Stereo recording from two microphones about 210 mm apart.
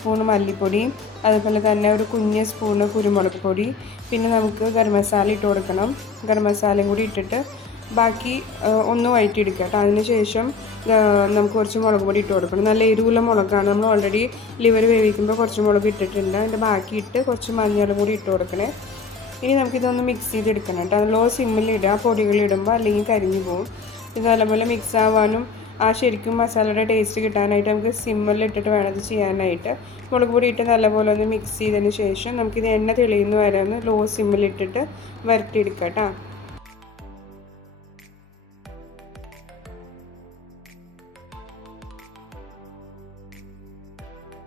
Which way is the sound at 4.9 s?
30° left (ahead or behind).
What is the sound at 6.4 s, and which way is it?
A woman's voice, 30° left (ahead or behind).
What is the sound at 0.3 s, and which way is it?
Speech, 30° left (ahead or behind).